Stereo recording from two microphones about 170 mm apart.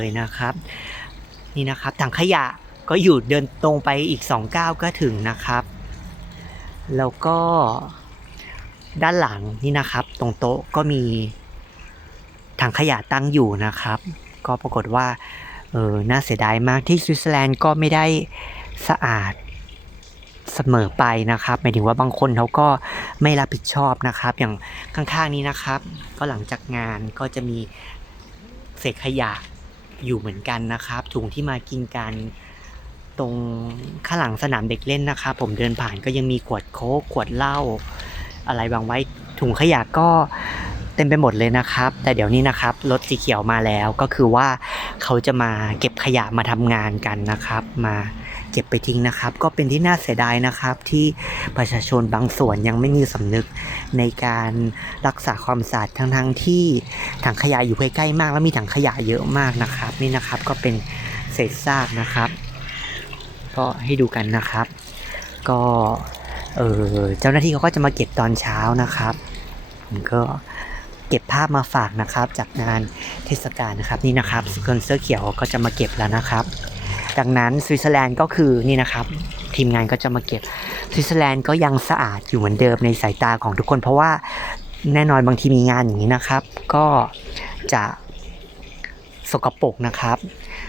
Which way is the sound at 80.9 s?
Centre (ahead or behind).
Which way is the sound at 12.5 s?
10° right (ahead or behind).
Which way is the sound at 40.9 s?
Centre (ahead or behind).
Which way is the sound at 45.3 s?
Centre (ahead or behind).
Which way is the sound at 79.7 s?
15° left (ahead or behind).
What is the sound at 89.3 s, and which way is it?
Speech, 5° left (ahead or behind).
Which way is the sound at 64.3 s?
15° right (ahead or behind).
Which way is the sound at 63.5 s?
10° right (ahead or behind).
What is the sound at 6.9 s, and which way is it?
Speech, 15° right (ahead or behind).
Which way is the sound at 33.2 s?
10° right (ahead or behind).